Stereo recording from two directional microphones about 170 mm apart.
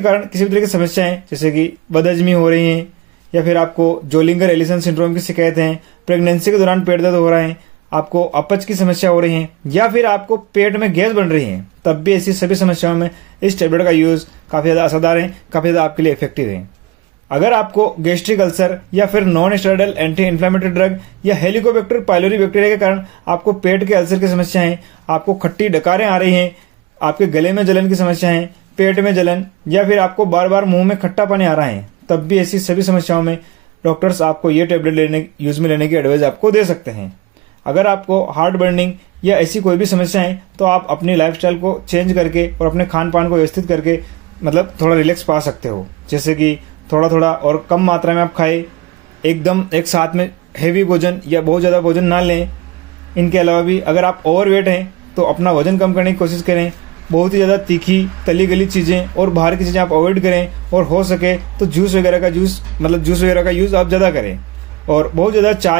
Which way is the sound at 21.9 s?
30° right (ahead or behind).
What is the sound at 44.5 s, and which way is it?
Speech, 40° right (ahead or behind).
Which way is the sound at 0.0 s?
35° right (ahead or behind).